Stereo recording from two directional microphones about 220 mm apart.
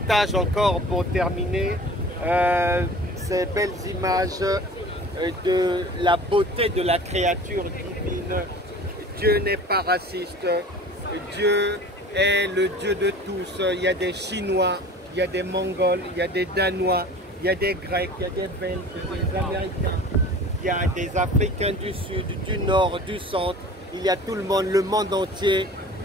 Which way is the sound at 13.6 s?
50° right (ahead or behind).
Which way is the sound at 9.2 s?
45° right (ahead or behind).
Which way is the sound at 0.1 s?
Centre (ahead or behind).